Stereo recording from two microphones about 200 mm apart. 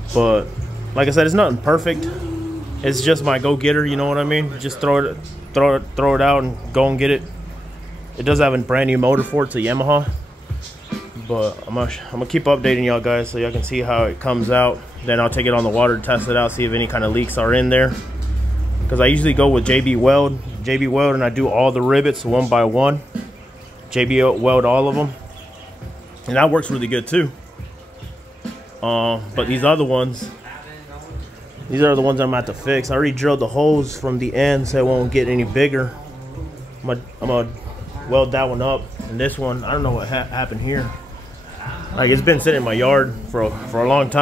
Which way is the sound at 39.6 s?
25° left (ahead or behind).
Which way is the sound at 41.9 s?
20° left (ahead or behind).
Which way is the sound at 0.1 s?
5° right (ahead or behind).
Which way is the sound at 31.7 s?
15° right (ahead or behind).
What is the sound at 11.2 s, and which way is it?
Speech, centre (ahead or behind).